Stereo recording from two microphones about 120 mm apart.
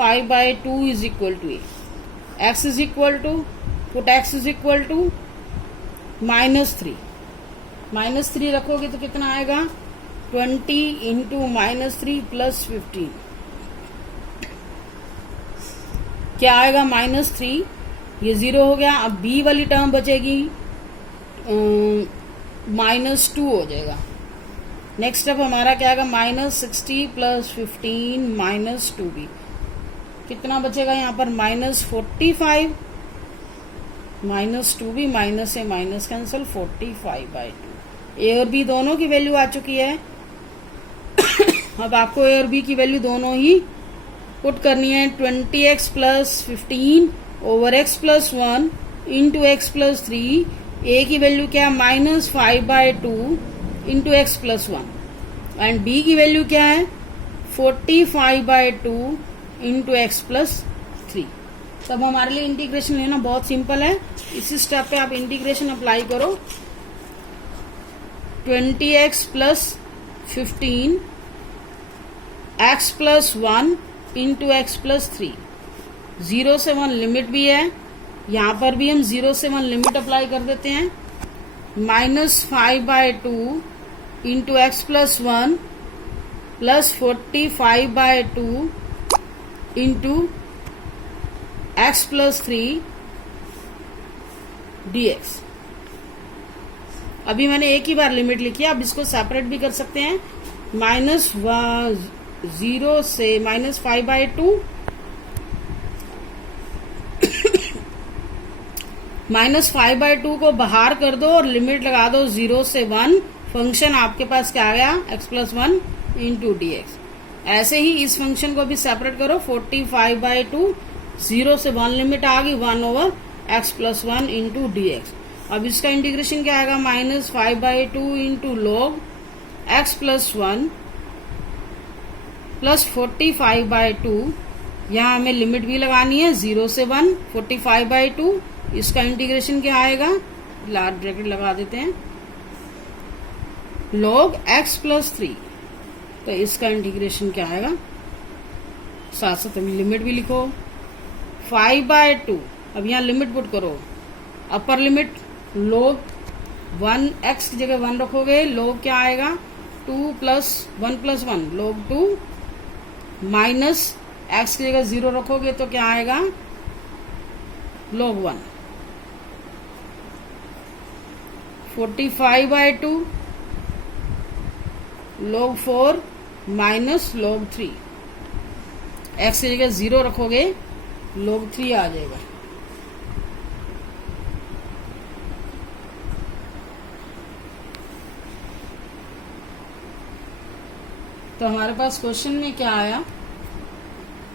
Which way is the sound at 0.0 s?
90° left.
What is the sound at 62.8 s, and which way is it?
A woman's voice, 90° left.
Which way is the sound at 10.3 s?
90° left.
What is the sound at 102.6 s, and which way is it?
A woman's voice, 90° left.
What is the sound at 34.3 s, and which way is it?
A woman's voice, 90° left.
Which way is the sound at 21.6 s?
90° left.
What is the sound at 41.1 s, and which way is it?
Speech, 70° left (ahead or behind).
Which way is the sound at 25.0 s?
90° left.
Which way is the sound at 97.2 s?
90° left.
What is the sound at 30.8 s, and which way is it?
A woman's voice, 90° left.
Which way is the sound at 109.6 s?
90° left.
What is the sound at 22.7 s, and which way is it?
A woman's voice, 90° left.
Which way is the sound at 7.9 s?
90° left.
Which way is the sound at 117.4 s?
90° left.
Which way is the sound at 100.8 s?
75° left (ahead or behind).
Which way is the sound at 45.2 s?
90° left.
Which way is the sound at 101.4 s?
80° left.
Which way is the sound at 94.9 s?
80° left.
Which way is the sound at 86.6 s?
90° left.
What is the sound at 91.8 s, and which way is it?
A woman's voice, 90° left.